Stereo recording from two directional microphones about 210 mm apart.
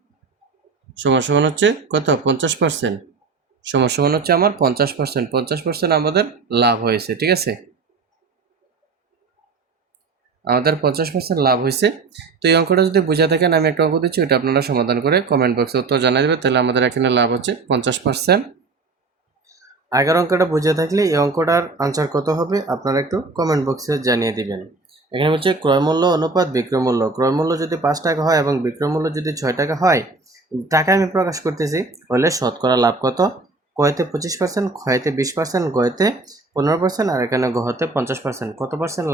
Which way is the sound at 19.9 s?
15° right (ahead or behind).